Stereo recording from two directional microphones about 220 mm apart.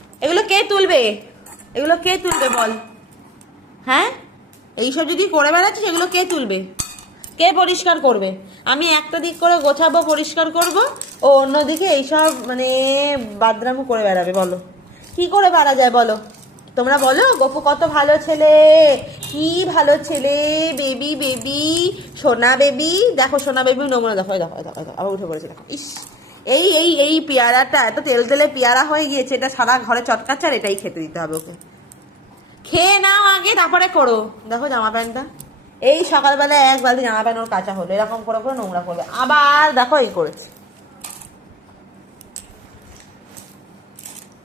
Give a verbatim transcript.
এগুলো কে তুলবে? এগুলো কে তুলবে বল? হ্যাঁ, এইসব যদি করে বেড়াচ্ছিস এগুলো কে তুলবে? কে পরিষ্কার করবে? আমি একটা দিক করে গোছাবো, পরিষ্কার করব, ও অন্যদিকে এইসব মানে বাদরামু করে বেড়াবে। বলো কি করে পারা যায় বলো? তোমরা বলো গপু কত ভালো ছেলে, কি ভালো ছেলে, বেবি বেবি সোনা বেবি। দেখো সোনা বেবি নমুনা দেখো, দেখো দেখো আবার উঠে পড়েছে দেখো। ইস, এই এই এই পেয়ারাটা এত তেল তেলে পেয়ারা হয়ে গিয়েছে, এটা সারা ঘরে চটকাচ্ছে, আর এটাই খেতে দিতে হবে ওকে। খেয়ে নাও আগে, তারপরে করো। দেখো জামা প্যান্টটা, এই সকালবেলা এক বালতি জামা প্যান্ট ওর কাঁচা হলো, এরকম করে করে নোংরা করবে। আবার দেখো এই করেছে।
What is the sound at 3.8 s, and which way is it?
Speech, centre (ahead or behind).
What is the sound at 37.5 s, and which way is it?
A woman's voice, 5° right (ahead or behind).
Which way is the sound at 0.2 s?
Centre (ahead or behind).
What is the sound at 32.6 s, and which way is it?
A woman's voice, 20° left (ahead or behind).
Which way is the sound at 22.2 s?
15° left (ahead or behind).